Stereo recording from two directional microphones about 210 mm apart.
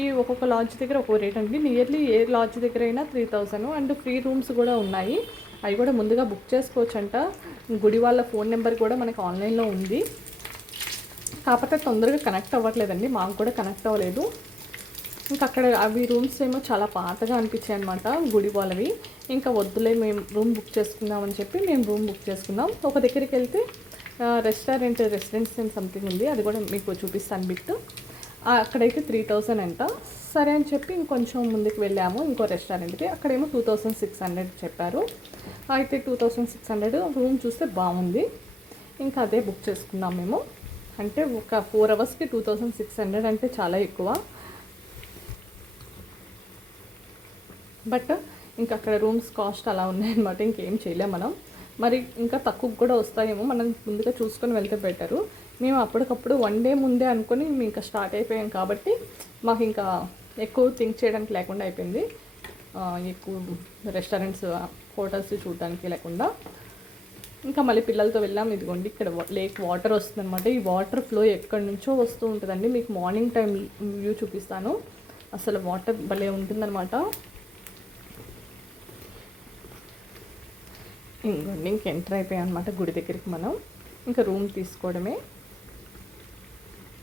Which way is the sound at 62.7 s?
10° right (ahead or behind).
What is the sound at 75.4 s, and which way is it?
Speech, 5° right (ahead or behind).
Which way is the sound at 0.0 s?
Centre (ahead or behind).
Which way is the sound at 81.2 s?
5° right (ahead or behind).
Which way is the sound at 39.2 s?
10° right (ahead or behind).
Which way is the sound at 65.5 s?
10° right (ahead or behind).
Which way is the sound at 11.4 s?
10° right (ahead or behind).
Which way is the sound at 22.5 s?
20° right (ahead or behind).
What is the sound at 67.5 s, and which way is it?
Speech, 5° right (ahead or behind).